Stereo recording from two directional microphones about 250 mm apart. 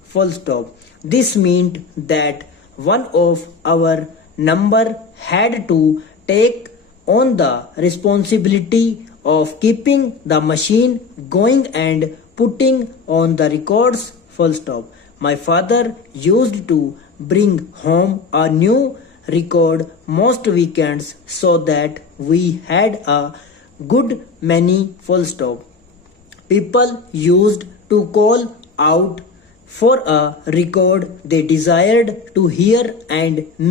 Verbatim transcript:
full stop. This meant that one of our number had to take on the responsibility of keeping the machine going and putting on the records, full stop. My father used to bring home a new record most weekends so that we had a good many, full stop. People used to call out for a record they desired to hear and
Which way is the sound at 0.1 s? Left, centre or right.
Left.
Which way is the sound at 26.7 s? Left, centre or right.
Left.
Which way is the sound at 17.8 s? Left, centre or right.
Left.